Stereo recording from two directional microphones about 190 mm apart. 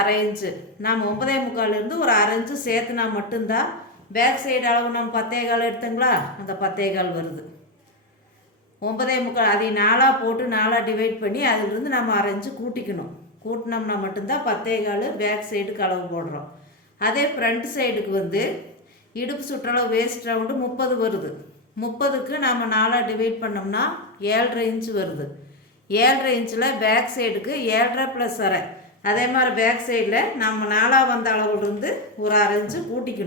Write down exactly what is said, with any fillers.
அரை இன்ச்சு நாம் ஒன்பதே முக்கால்லேருந்து ஒரு அரை இன்ச்சு சேர்த்துனா மட்டும்தான் பேக் சைடு அளவு நம்ம பத்தே கால் எடுத்துங்களா, அந்த பத்தே கால் வருது. ஒன்பதே முக்கால் அதை நாலாக போட்டு நாலாக டிவைட் பண்ணி அதிலிருந்து நம்ம அரை இன்ச்சு கூட்டிக்கணும். கூட்டினோம்னா மட்டும்தான் பத்தே கால் பேக் சைடுக்கு அளவு போடுறோம். அதே ஃப்ரண்ட் சைடுக்கு வந்து இடுப்பு சுற்றளவு வேஸ்ட் ரவுண்டு முப்பது வருது. முப்பதுக்கு நம்ம நாலாக டிவைட் பண்ணோம்னா ஏழரை இன்ச்சு வருது. ஏழரை இன்ச்சில் பேக் சைடுக்கு ஏழரை ப்ளஸ் அரை. அதே மாதிரி பேக் சைடில் நம்ம நாலாக வந்த அளவுலேருந்து ஒரு அரை இன்ச்சு கூட்டிக்கணும்.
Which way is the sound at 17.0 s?
50° left (ahead or behind).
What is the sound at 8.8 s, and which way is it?
A woman's voice, 50° left (ahead or behind).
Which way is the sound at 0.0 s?
55° left (ahead or behind).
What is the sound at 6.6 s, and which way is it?
A woman's voice, 50° left (ahead or behind).